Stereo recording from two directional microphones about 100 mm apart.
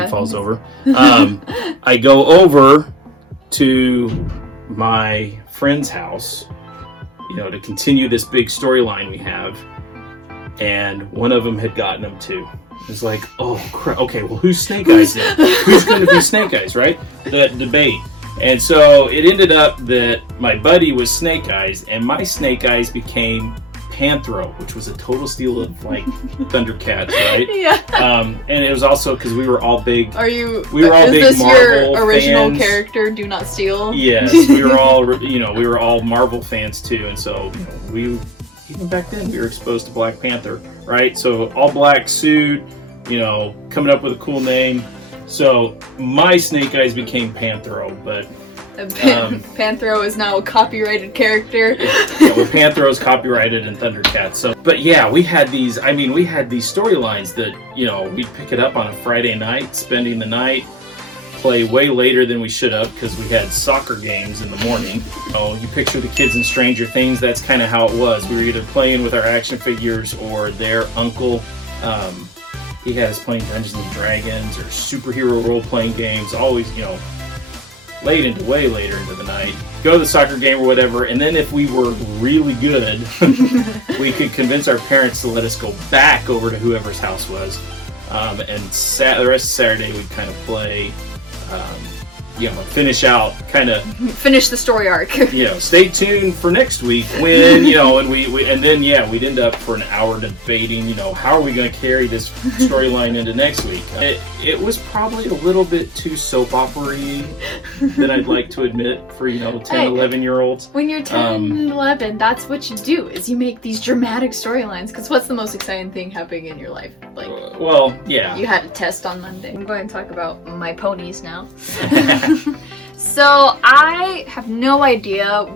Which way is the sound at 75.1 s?
55° right (ahead or behind).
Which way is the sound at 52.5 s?
40° right (ahead or behind).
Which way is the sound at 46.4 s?
70° right (ahead or behind).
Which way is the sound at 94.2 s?
5° left (ahead or behind).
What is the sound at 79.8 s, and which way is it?
Speech, 40° right (ahead or behind).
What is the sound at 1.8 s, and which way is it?
Speech, 50° right (ahead or behind).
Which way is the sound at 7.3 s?
35° right (ahead or behind).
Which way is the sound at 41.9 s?
40° right (ahead or behind).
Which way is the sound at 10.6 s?
40° right (ahead or behind).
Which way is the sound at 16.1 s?
50° right (ahead or behind).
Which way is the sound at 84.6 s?
45° right (ahead or behind).